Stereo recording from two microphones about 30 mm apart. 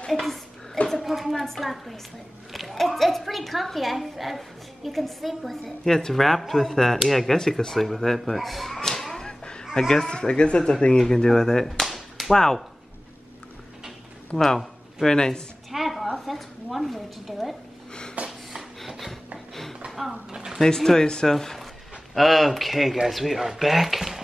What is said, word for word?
It's it's a Pokemon slap bracelet. It's it's pretty comfy. I, I, you can sleep with it. Yeah, it's wrapped with. Uh, yeah, I guess you could sleep with it, but I guess I guess that's a thing you can do with it. Wow. Wow. Very nice. Tag off. That's one way to do it. Oh. Nice toys, Soph. Okay, guys, we are back.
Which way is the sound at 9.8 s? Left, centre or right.
Left.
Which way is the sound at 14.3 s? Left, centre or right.
Left.